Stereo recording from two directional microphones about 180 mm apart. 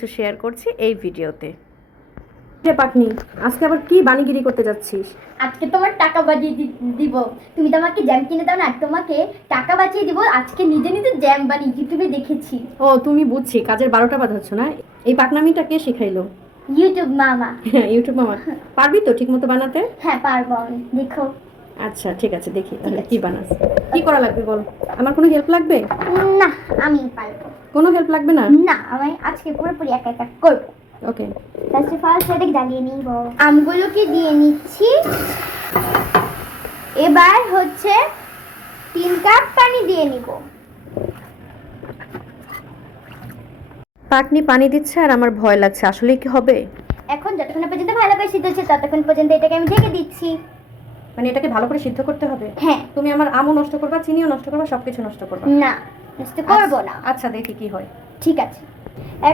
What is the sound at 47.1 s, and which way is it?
A woman's voice, 10° right (ahead or behind).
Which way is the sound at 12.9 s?
20° right (ahead or behind).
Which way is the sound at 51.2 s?
10° left (ahead or behind).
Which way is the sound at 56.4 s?
5° right (ahead or behind).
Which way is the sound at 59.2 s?
10° right (ahead or behind).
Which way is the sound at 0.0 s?
10° left (ahead or behind).